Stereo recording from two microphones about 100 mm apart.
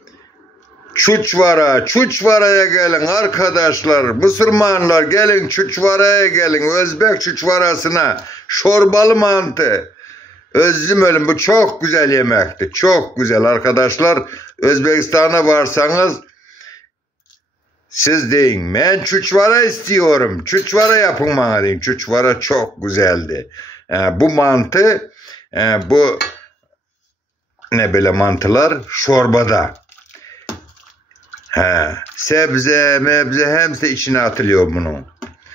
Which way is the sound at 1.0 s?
25° left (ahead or behind).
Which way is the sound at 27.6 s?
30° left (ahead or behind).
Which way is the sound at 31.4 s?
30° left (ahead or behind).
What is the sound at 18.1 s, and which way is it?
A man's voice, 35° left (ahead or behind).